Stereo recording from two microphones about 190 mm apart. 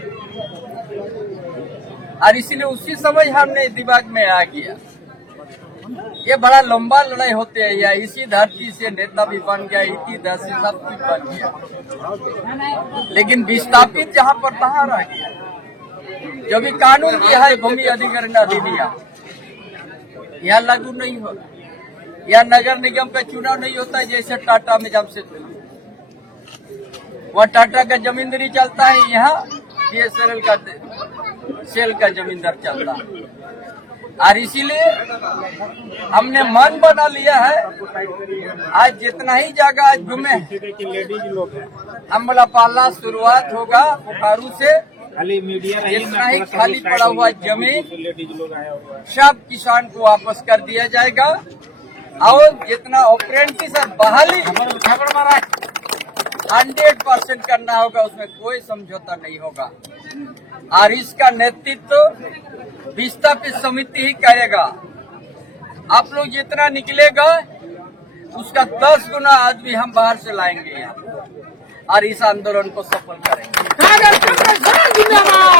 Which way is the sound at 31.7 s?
15° right (ahead or behind).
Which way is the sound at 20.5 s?
15° right (ahead or behind).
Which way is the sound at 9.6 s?
15° right (ahead or behind).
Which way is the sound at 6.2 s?
20° right (ahead or behind).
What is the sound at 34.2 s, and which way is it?
A man's voice, 15° right (ahead or behind).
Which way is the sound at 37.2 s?
15° right (ahead or behind).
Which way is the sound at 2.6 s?
15° right (ahead or behind).